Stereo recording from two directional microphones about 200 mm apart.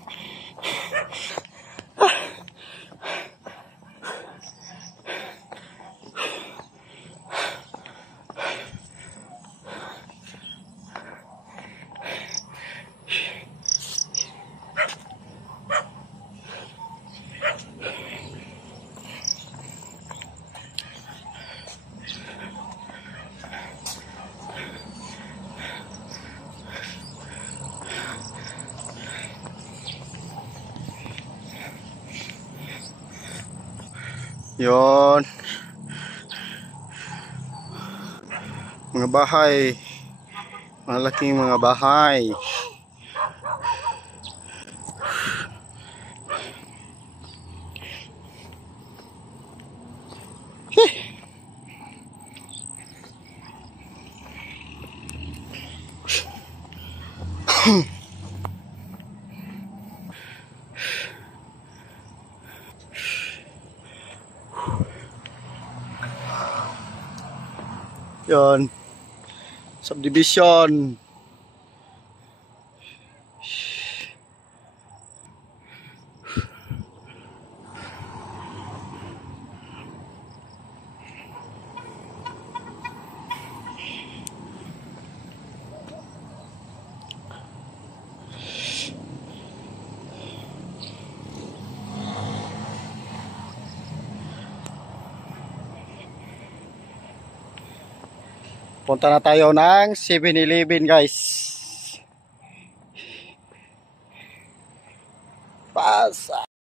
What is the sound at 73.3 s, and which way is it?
Owl, 5° left (ahead or behind).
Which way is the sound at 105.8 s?
5° left (ahead or behind).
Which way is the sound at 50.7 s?
10° left (ahead or behind).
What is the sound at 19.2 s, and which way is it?
Cricket, 35° left (ahead or behind).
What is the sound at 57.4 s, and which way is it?
Throat clearing, 15° left (ahead or behind).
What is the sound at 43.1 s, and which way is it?
Bow-wow, 30° right (ahead or behind).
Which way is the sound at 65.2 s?
10° left (ahead or behind).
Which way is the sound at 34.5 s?
5° left (ahead or behind).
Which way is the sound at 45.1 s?
5° left (ahead or behind).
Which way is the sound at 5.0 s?
5° left (ahead or behind).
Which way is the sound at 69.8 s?
Centre (ahead or behind).